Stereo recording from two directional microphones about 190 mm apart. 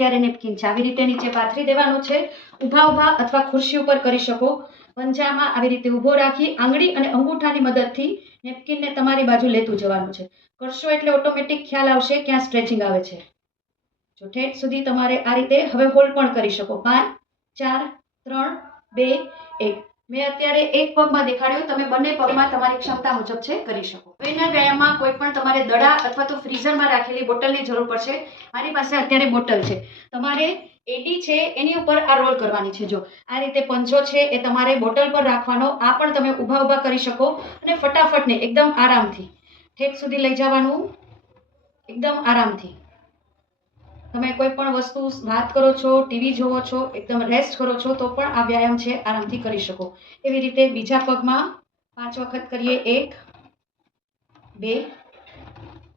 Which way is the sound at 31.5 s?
45° right (ahead or behind).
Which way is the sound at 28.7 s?
10° right (ahead or behind).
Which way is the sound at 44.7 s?
55° right (ahead or behind).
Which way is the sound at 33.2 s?
45° right (ahead or behind).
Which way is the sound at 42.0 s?
50° right (ahead or behind).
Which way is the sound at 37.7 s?
50° right (ahead or behind).